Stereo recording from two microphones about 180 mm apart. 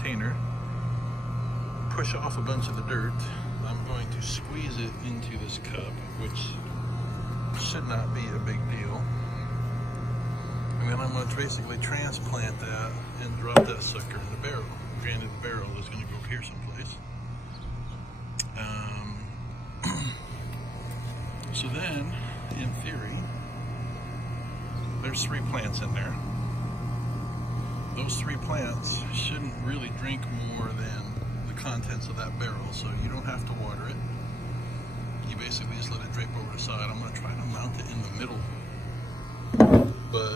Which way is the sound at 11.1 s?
15° left (ahead or behind).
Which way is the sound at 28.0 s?
10° left (ahead or behind).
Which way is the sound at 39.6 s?
20° left (ahead or behind).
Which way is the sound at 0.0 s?
10° left (ahead or behind).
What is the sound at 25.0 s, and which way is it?
Speech, 10° left (ahead or behind).